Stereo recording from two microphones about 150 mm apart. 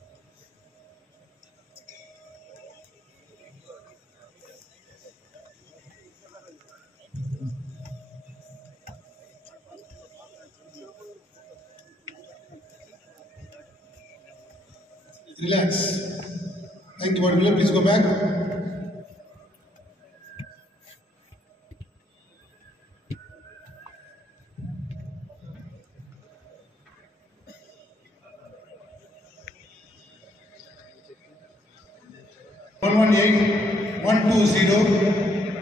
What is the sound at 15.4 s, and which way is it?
A man's voice, 35° left (ahead or behind).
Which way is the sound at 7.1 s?
15° left (ahead or behind).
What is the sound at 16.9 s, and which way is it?
A man's voice, 35° left (ahead or behind).